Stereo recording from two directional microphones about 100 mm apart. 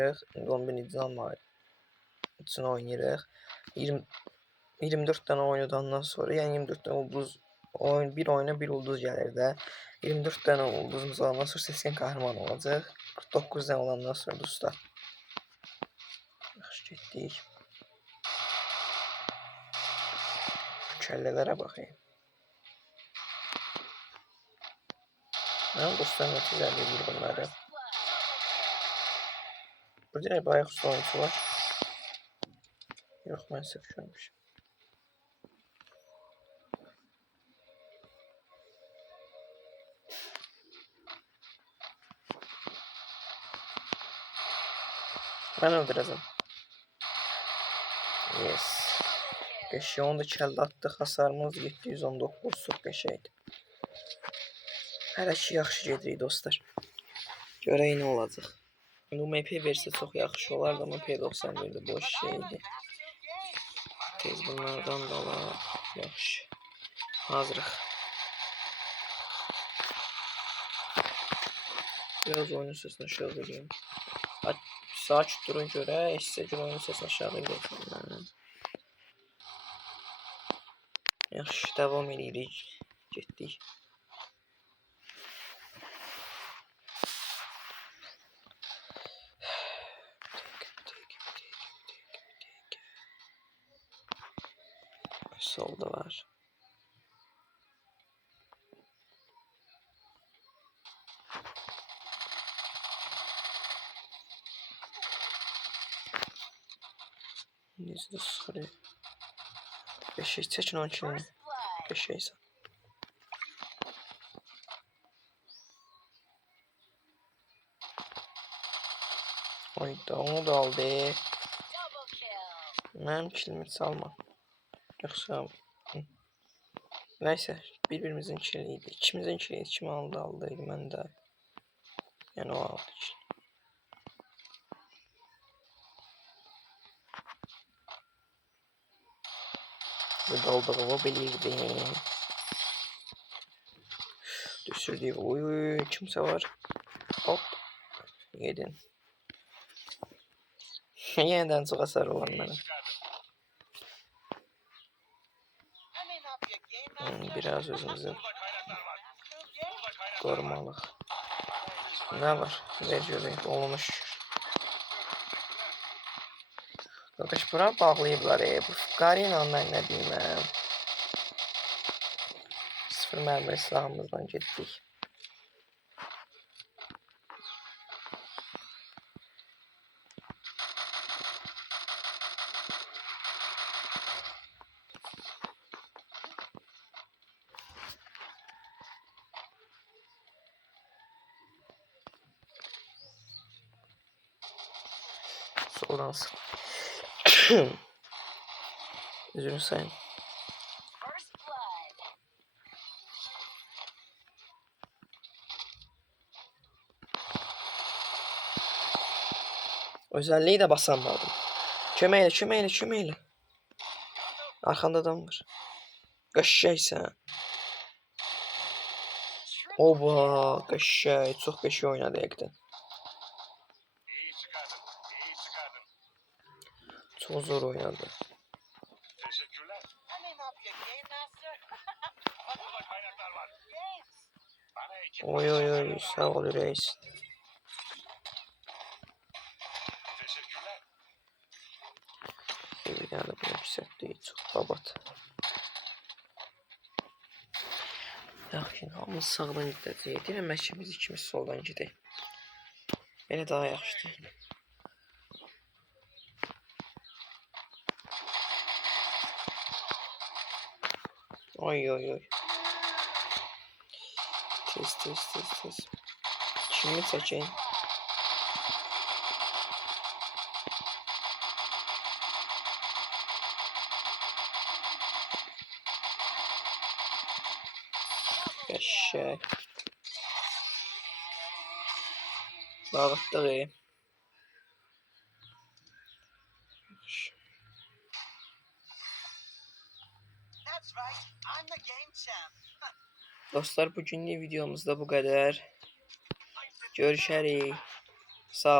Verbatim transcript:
İndi on bir nizam üçün oynayırıq. iyirmi dörd dənə oynadandan sonra, yəni iyirmi dörd dənə ulduz oyun, bir oyuna bir ulduz gəlir də. iyirmi dörd dənə ulduzumuz olandan sonra seçkin qəhrəman olacaq. qırx doqquz dənə olandan sonra dostlar. Yaxşı getdik. Kəllələrə baxayım. Mənim dostlar nəticəli edir bunları. Burada bayaq üstü oyuncu var. Yox, mən səhv görmüşəm. Mən öldürəcəm. Yes. Qəşəng onu da kəllə atdıq. Hasarımız yeddi yüz on doqquz. Çox qəşəngdir. Hələ ki yaxşı gedirik dostlar. Görək nə olacaq. Bu M P versə çox yaxşı olardı, amma P doxsan bir də boş şeydir. Tez bunlardan da alaq. Yaxşı. Hazırıq. Biraz oyunun səsini aşağı vereyim. Sakit durun görək. İstəyir oyunun səsini aşağı vereyim. Yaxşı, davam edirik. Getdik. Solda var. Necə də sıxırı. Beşik çəkin on kilini. Beşiksən. Oyda onu da aldı. Mənim kilimi çalma. Yoxsa nəysə bir-birimizin kili idi. İkimizin kili idi. Kim aldı aldıydı mən də. Yəni o aldı kili. Burada aldığımı bilirdim. Düşürdük. Oy oy kimsə var. Hop. Yedin. Yeniden çox hasar olan mənə. Biraz özümüzü korumalıyıq. Ne var? Ver görək. Oluna şükür. Qardaş bura bağlayıblar. E, bu qarı ilə mən nə deyim. Sıfır mərmə silahımızdan getdik. Soldan sık. Üzülün sayın. Özelliği de basamadım. Kömeyle, kömeyle, kömeyle. Arkanda adam var. Qəşəngsən. Oba, qəşəng. Çox qəşəng oynadı həqiqətən. Çok zor oynadı. Teşekkürler. Oy oy oy, sağ ol reis. Teşekkürler. Bir tane de bunu yükselttiği çok babat. Lakin hamımız sağdan gidəcəyik. Deyirəm ki biz ikimiz soldan gedək. Belə daha yaxşıdır. Oy oy oy. Tez tez tez tez. Kimi çəkeyim? Qəşəng. Bağıtdıq. Dostlar, bugünlük videomuzda bu qədər. Görüşərik. Sağ olun.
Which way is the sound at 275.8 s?
50° left (ahead or behind).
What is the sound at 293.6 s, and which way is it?
Speech, centre (ahead or behind).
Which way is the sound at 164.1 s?
45° left (ahead or behind).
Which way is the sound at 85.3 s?
15° right (ahead or behind).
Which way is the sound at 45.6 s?
5° right (ahead or behind).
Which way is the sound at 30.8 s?
35° left (ahead or behind).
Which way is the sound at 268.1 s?
50° left (ahead or behind).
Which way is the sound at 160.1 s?
Centre (ahead or behind).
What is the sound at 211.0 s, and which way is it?
Speech, 45° left (ahead or behind).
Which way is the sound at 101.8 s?
45° left (ahead or behind).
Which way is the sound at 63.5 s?
25° left (ahead or behind).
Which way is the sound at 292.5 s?
35° right (ahead or behind).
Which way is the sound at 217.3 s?
40° left (ahead or behind).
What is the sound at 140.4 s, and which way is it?
Speech, 40° left (ahead or behind).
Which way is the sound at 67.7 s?
40° left (ahead or behind).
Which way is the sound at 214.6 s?
5° right (ahead or behind).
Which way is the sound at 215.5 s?
40° left (ahead or behind).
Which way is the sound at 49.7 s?
Centre (ahead or behind).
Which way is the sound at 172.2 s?
45° left (ahead or behind).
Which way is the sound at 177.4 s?
45° left (ahead or behind).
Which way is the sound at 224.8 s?
45° right (ahead or behind).